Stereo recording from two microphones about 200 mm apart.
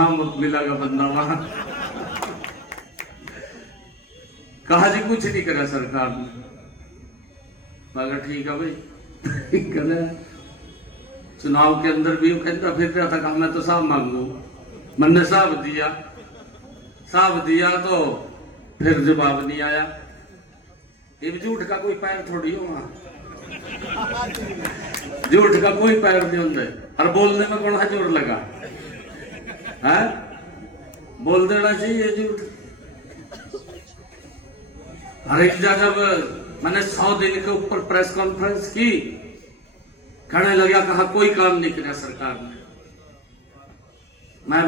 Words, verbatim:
मिला का बदनामा कहा जी कुछ नहीं करा सरकार ने। मगर ठीक है भाई कहना चुनाव के अंदर भी कहता फिर रहा था मैं तो साहब मांगू, मैंने साहब दिया साहब दिया तो फिर जवाब नहीं आया। ये झूठ का कोई पैर थोड़ी हो, झूठ का कोई पैर नहीं होता और बोलने में कौन सा जोर लगा है, बोल देना चाहिए झूठ। हर एक जगह जब मैंने सौ दिन के ऊपर प्रेस कॉन्फ्रेंस की, कहने लगा कहा कोई काम नहीं किया सरकार ने। मैं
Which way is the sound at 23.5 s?
40° left (ahead or behind).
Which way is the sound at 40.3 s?
55° left (ahead or behind).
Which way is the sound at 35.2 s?
60° left (ahead or behind).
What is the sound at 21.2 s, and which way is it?
A man's voice, 60° left (ahead or behind).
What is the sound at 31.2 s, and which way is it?
A man's voice, 60° left (ahead or behind).